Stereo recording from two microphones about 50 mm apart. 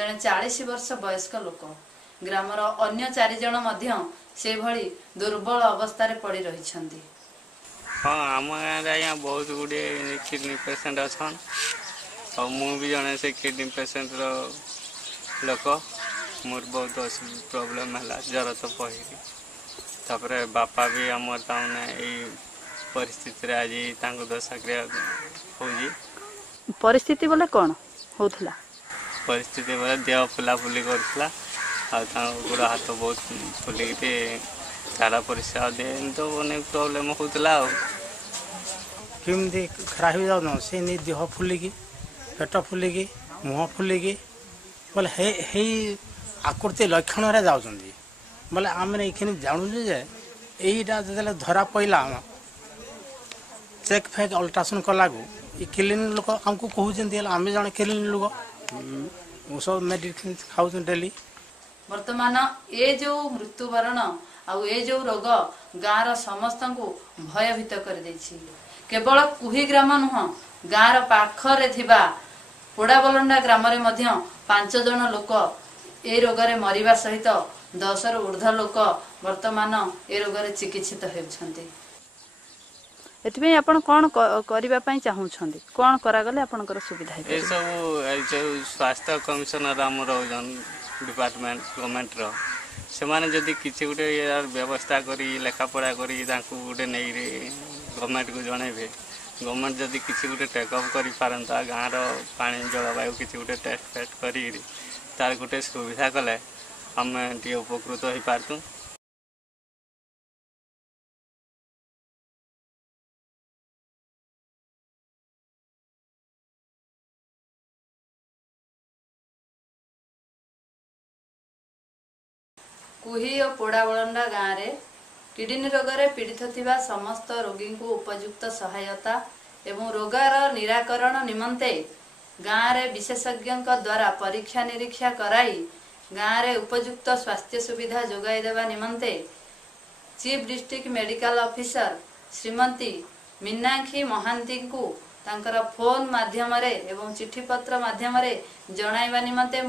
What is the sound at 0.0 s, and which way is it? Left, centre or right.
A woman's voice, centre.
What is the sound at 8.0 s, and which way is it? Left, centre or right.
A woman's voice, centre.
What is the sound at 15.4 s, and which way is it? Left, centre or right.
Speech, centre.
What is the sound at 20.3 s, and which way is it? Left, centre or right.
A woman's voice, centre.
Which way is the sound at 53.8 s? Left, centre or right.
Centre.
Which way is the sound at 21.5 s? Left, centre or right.
Centre.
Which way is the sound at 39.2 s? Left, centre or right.
Centre.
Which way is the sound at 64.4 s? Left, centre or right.
Centre.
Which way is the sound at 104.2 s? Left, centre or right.
Centre.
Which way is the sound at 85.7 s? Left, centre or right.
Centre.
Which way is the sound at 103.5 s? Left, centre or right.
Centre.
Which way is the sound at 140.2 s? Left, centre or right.
Centre.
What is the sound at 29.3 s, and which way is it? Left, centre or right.
Speech, centre.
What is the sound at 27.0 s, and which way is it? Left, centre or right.
Speech, centre.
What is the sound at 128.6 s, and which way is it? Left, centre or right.
A woman's voice, centre.